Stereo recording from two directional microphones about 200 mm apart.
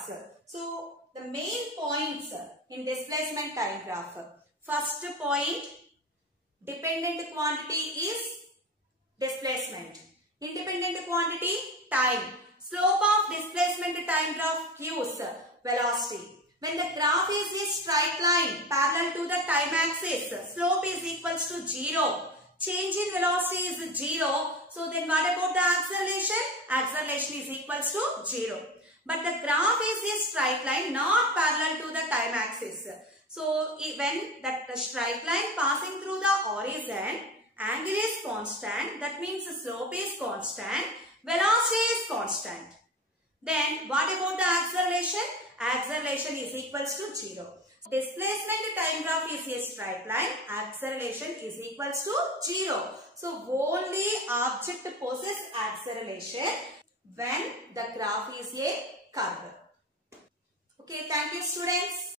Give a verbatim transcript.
So the main points in displacement time graph. First point, dependent quantity is displacement. Independent quantity, time. Slope of displacement time graph gives velocity. When the graph is a straight line parallel to the time axis, slope is equals to zero. Change in velocity is zero. So then what about the acceleration? Acceleration is equals to zero. But the graph is a straight line not parallel to the time axis. So when that the straight line passing through the horizon, angle is constant. That means the slope is constant. Velocity is constant. Then what about the acceleration? Acceleration is equals to zero. Displacement time graph is a straight line. Acceleration is equals to zero. So only object possesses acceleration when the graph is a curve. Okay, thank you students.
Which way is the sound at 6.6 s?
15° right (ahead or behind).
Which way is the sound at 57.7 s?
20° right (ahead or behind).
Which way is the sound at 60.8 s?
15° right (ahead or behind).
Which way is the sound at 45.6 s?
5° right (ahead or behind).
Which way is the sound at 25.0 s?
5° right (ahead or behind).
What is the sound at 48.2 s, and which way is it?
A woman's voice, 10° right (ahead or behind).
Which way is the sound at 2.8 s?
15° right (ahead or behind).